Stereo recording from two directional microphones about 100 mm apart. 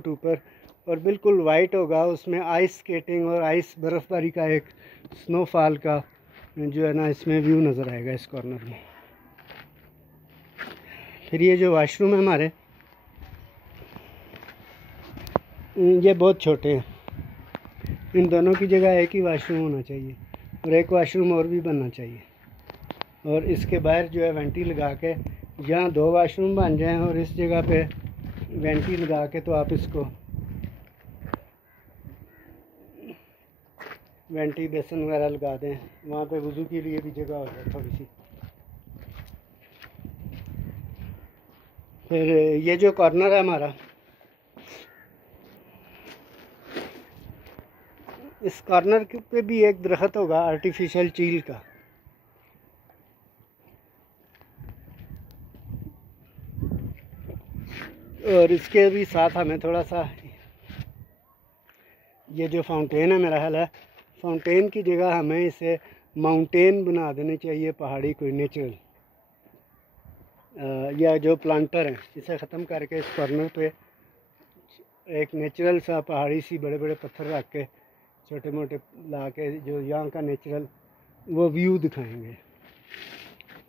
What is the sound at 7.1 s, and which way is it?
Speech, 25° right (ahead or behind).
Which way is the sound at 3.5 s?
85° right.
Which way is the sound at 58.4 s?
45° right (ahead or behind).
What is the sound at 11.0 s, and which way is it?
Speech, 50° right (ahead or behind).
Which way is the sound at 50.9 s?
50° right (ahead or behind).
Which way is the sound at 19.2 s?
65° right (ahead or behind).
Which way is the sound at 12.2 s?
30° right (ahead or behind).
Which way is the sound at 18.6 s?
55° right (ahead or behind).